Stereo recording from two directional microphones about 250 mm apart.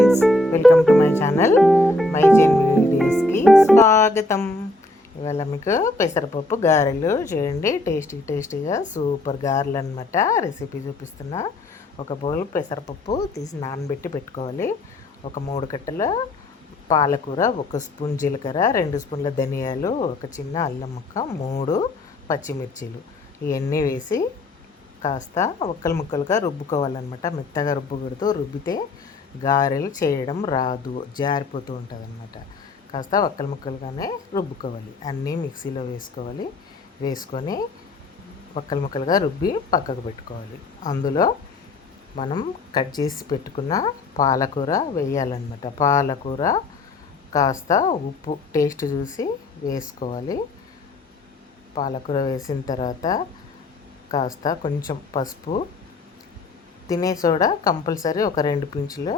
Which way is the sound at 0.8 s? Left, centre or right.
Centre.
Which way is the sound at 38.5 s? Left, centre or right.
Centre.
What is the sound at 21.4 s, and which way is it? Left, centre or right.
Speech, left.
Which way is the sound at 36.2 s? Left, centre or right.
Left.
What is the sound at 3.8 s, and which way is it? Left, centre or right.
A woman's voice, centre.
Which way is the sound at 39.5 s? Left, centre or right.
Centre.